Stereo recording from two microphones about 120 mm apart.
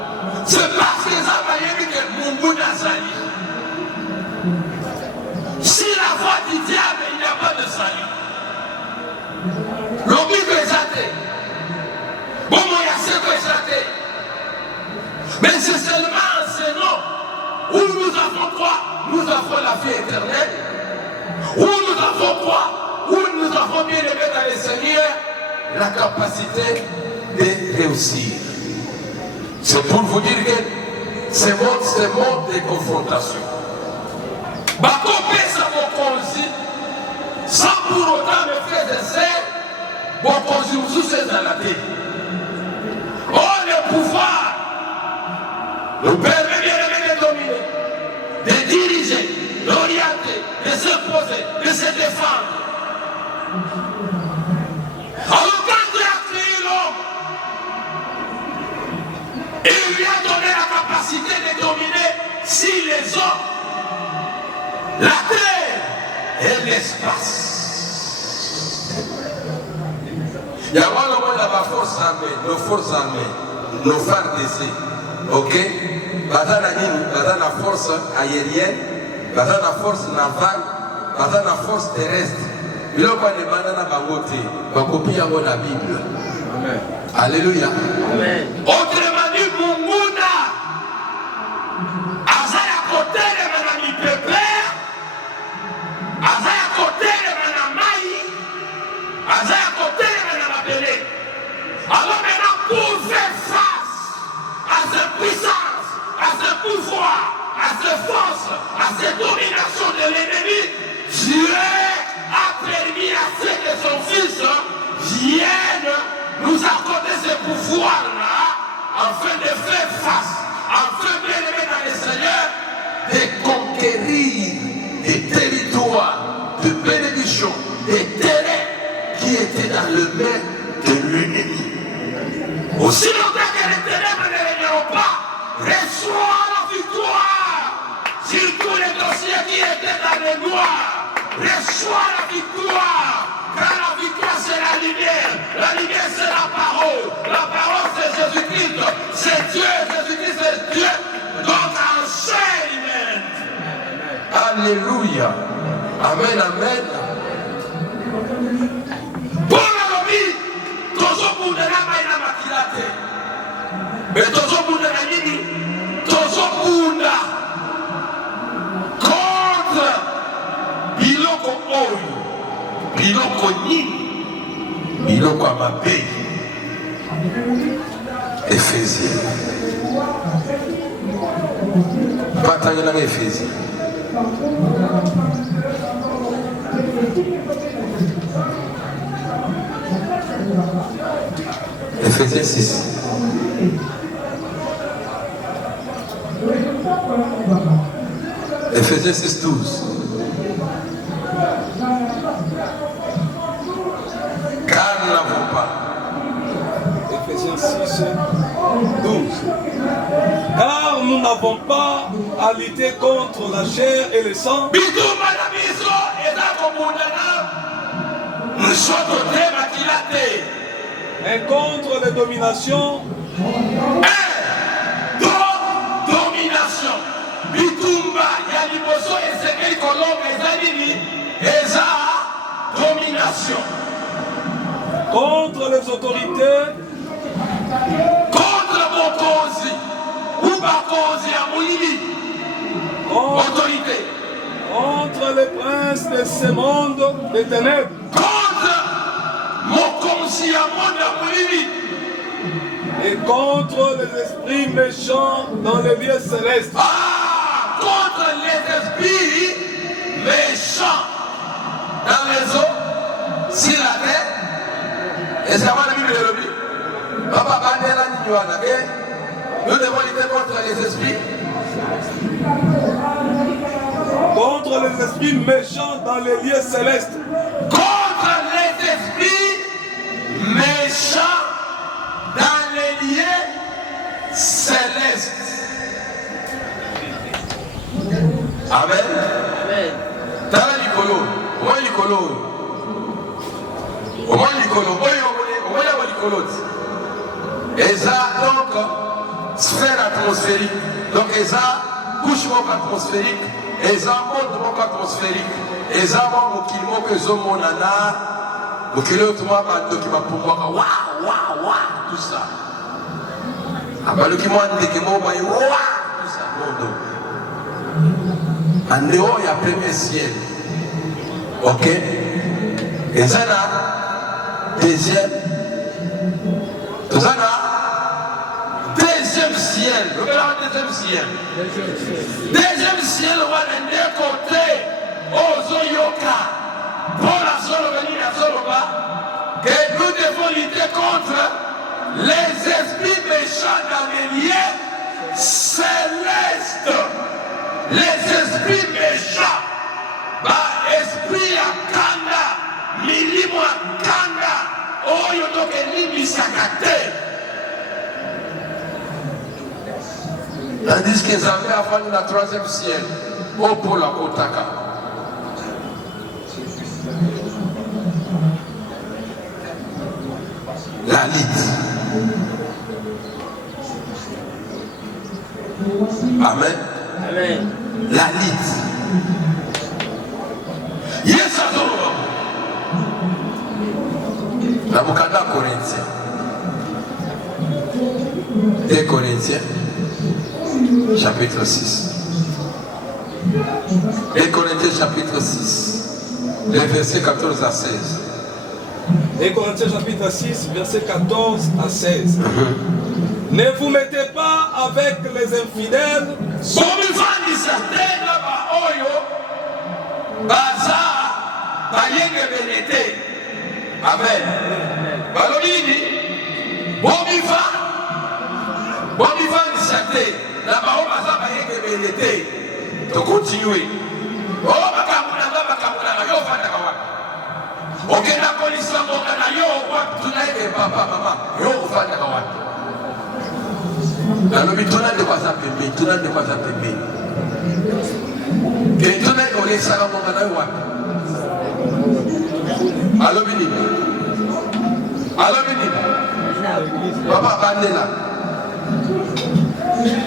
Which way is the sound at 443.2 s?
30° left (ahead or behind).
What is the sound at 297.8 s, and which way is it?
Speech, 30° left (ahead or behind).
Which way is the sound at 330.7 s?
30° left (ahead or behind).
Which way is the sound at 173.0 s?
30° left (ahead or behind).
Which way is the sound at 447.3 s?
30° left (ahead or behind).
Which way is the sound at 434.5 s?
30° left (ahead or behind).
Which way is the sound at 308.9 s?
35° left (ahead or behind).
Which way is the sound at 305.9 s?
35° left (ahead or behind).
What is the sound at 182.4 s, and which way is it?
A man's voice, 30° left (ahead or behind).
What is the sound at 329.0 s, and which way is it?
Music, 30° left (ahead or behind).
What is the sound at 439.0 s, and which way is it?
Speech, 30° left (ahead or behind).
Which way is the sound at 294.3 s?
35° left (ahead or behind).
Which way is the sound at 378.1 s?
30° left (ahead or behind).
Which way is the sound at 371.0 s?
30° left (ahead or behind).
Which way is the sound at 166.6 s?
30° left (ahead or behind).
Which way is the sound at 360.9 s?
30° left (ahead or behind).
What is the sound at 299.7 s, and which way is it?
Speech, 30° left (ahead or behind).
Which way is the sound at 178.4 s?
30° left (ahead or behind).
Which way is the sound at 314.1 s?
30° left (ahead or behind).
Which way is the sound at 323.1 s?
30° left (ahead or behind).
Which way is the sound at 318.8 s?
30° left (ahead or behind).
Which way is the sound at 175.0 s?
30° left (ahead or behind).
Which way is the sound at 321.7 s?
30° left (ahead or behind).